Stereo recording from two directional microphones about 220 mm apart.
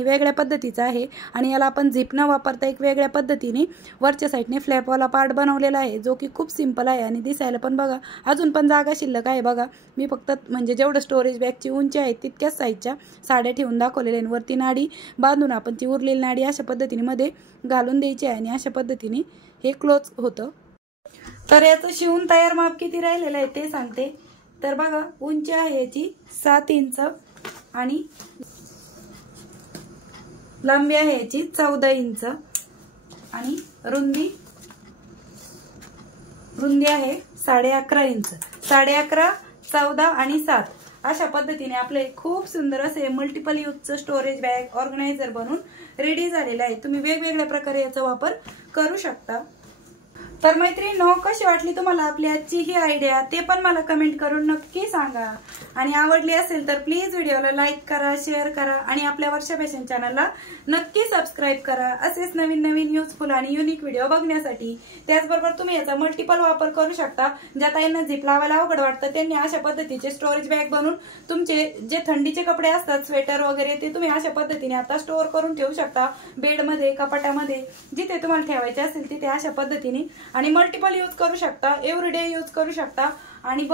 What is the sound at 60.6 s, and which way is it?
A woman's voice, 15° right (ahead or behind).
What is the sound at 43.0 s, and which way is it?
A woman's voice, 10° right (ahead or behind).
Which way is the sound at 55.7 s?
15° right (ahead or behind).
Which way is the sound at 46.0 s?
15° right (ahead or behind).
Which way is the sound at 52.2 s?
10° right (ahead or behind).